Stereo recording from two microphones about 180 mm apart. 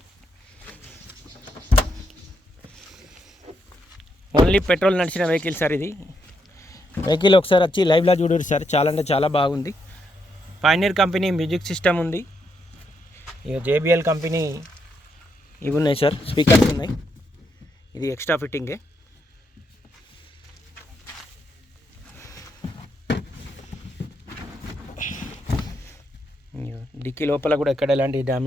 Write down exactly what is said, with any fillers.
Only petrol నడిచిన vehicle sir ఇది. Vehicle ఒకసారి వచ్చి లైవ్లో చూడరు సార్, చాలా అంటే చాలా బాగుంది. పైనీర్ కంపెనీ మ్యూజిక్ సిస్టమ్ ఉంది. ఇక జేబిఎల్ కంపెనీ ఇవి ఉన్నాయి సార్, స్పీకర్స్ ఉన్నాయి. ఇది ఎక్స్ట్రా ఫిట్టింగే. డిక్కీ లోపల కూడా ఎక్కడ ఎలాంటి డ్యామేజ్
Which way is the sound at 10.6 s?
Centre (ahead or behind).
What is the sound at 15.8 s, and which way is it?
Speech, 30° left (ahead or behind).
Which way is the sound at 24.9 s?
45° left (ahead or behind).